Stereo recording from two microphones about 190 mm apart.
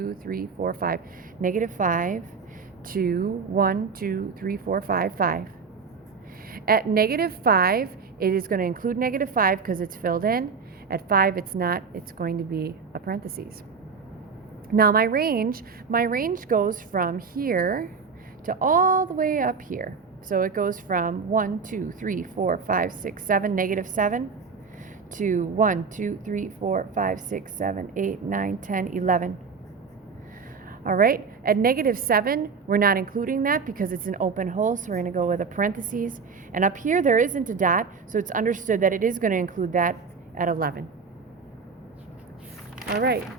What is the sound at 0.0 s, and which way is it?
A woman's voice, 50° right (ahead or behind).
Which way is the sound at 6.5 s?
50° right (ahead or behind).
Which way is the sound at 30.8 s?
50° right (ahead or behind).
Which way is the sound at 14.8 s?
50° right (ahead or behind).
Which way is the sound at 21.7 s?
45° right (ahead or behind).